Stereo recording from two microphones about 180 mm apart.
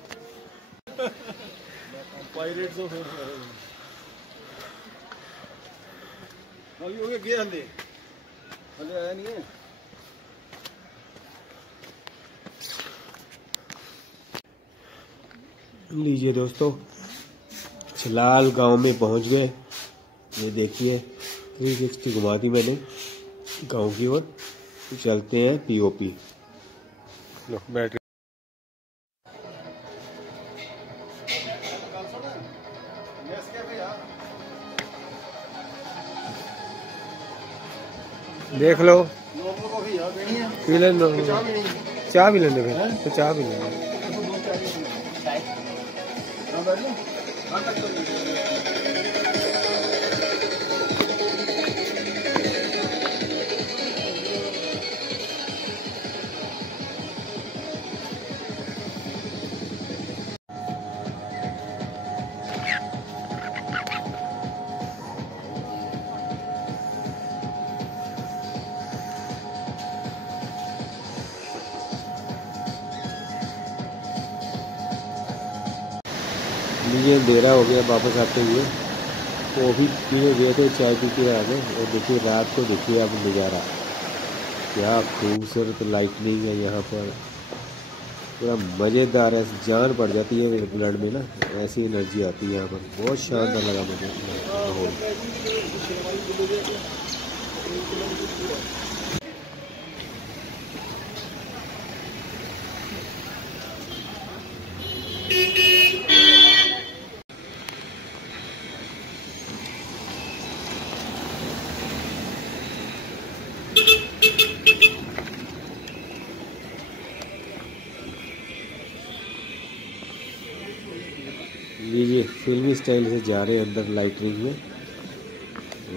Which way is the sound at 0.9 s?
35° right (ahead or behind).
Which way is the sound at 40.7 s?
25° right (ahead or behind).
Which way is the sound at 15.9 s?
30° left (ahead or behind).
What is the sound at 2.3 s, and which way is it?
Speech, 25° right (ahead or behind).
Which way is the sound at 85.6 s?
25° left (ahead or behind).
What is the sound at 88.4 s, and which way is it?
Speech, 25° left (ahead or behind).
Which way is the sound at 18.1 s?
25° left (ahead or behind).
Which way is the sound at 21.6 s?
25° left (ahead or behind).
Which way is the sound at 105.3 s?
65° right (ahead or behind).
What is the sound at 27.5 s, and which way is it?
Speech, 5° left (ahead or behind).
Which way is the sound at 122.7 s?
25° left (ahead or behind).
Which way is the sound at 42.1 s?
15° right (ahead or behind).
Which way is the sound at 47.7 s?
75° right (ahead or behind).